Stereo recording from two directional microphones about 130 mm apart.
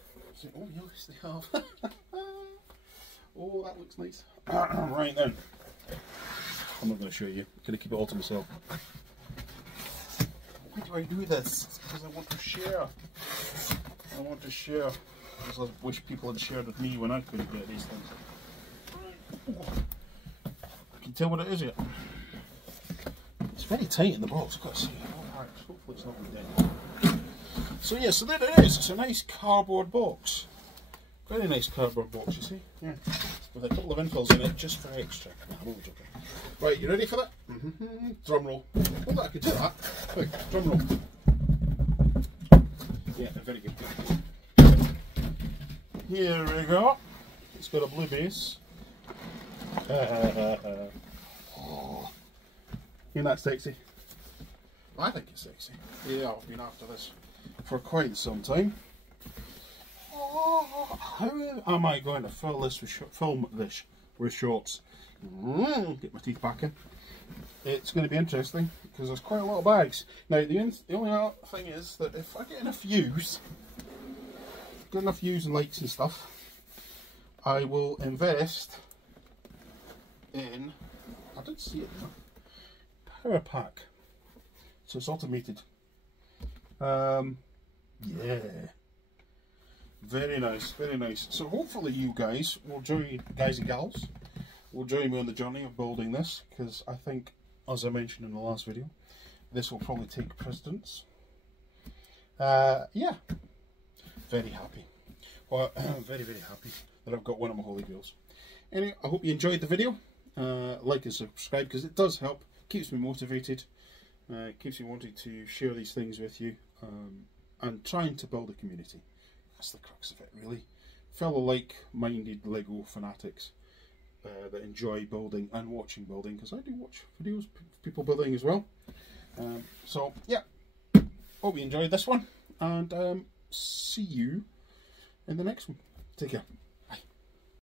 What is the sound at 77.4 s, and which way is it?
Speech, 20° right (ahead or behind).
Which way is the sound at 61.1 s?
35° right (ahead or behind).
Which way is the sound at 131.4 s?
40° right (ahead or behind).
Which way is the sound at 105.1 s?
45° right (ahead or behind).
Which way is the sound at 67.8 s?
25° right (ahead or behind).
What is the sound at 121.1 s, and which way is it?
Speech, 35° right (ahead or behind).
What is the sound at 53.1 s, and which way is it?
Speech, 30° right (ahead or behind).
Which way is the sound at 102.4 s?
35° right (ahead or behind).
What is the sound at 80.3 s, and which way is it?
Speech, 15° right (ahead or behind).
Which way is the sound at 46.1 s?
35° right (ahead or behind).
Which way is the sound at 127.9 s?
30° right (ahead or behind).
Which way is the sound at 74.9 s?
30° right (ahead or behind).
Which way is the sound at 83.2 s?
35° right (ahead or behind).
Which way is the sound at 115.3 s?
25° right (ahead or behind).